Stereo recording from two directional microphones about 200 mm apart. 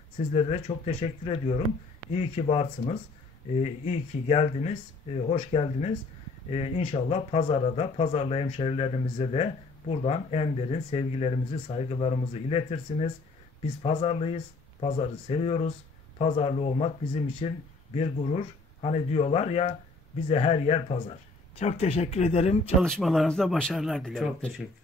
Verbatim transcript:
Sizlere de çok teşekkür ediyorum. İyi ki varsınız. Ee, iyi ki geldiniz. Ee, hoş geldiniz. Ee, İnşallah pazara da, pazarlı hemşerilerimize de buradan en derin sevgilerimizi, saygılarımızı iletirsiniz. Biz pazarlıyız. Pazarı seviyoruz. Pazarlı olmak bizim için bir gurur. Hani diyorlar ya, bize her yer pazar. Çok teşekkür ederim. Çalışmalarınızda başarılar dilerim. Çok teşekkür ederim.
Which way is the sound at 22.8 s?
Centre (ahead or behind).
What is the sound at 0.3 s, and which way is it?
Speech, 30° left (ahead or behind).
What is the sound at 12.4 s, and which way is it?
Speech, 30° left (ahead or behind).